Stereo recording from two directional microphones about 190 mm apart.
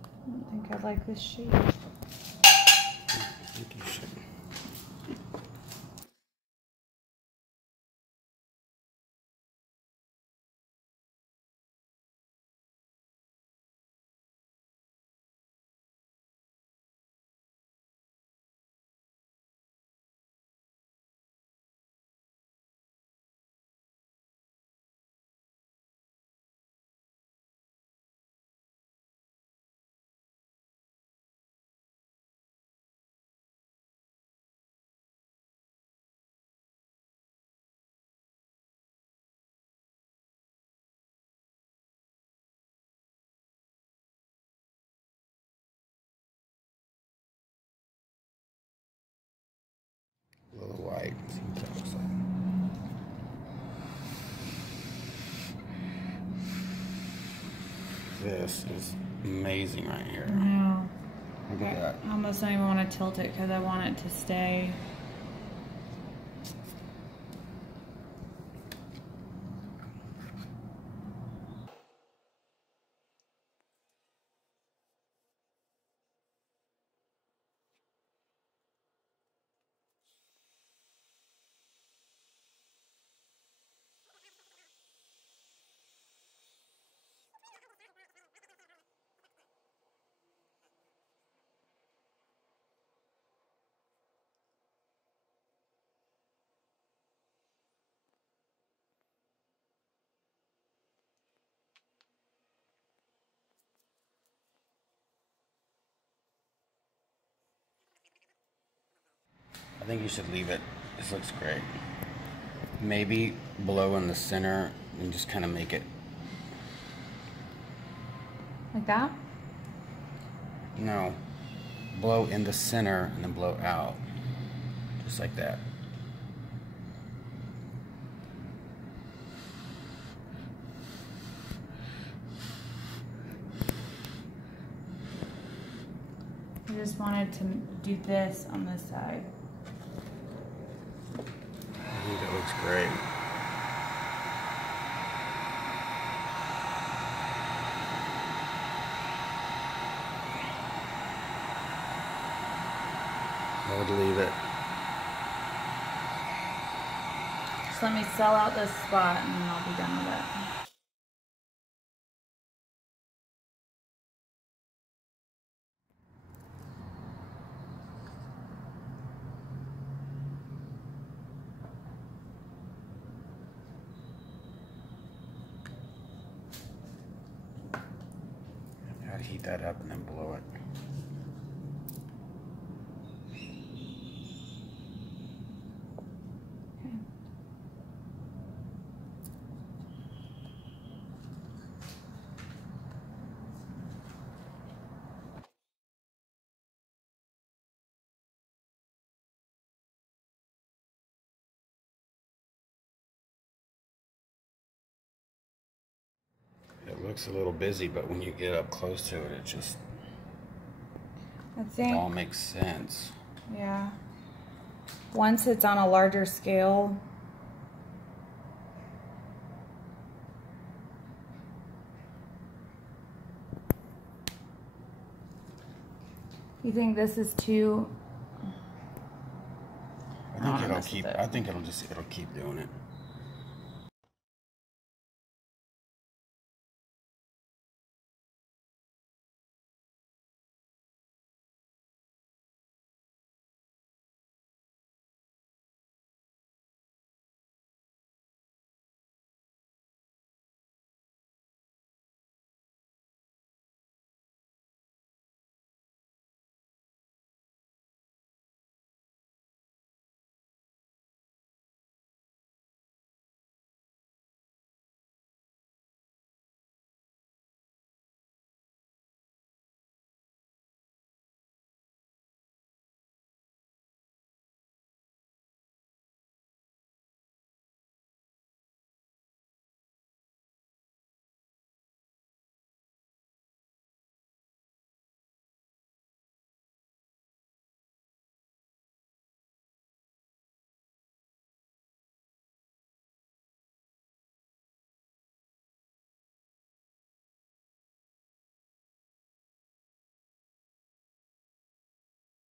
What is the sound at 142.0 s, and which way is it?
Air conditioning, centre (ahead or behind).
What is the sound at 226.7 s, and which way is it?
A woman's voice, 15° left (ahead or behind).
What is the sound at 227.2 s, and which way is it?
Speech, centre (ahead or behind).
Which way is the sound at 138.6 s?
20° left (ahead or behind).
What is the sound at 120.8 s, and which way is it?
Speech, 5° right (ahead or behind).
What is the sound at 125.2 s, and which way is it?
Speech, 5° right (ahead or behind).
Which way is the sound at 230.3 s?
5° right (ahead or behind).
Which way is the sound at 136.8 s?
20° left (ahead or behind).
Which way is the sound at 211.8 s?
Centre (ahead or behind).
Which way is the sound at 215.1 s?
30° left (ahead or behind).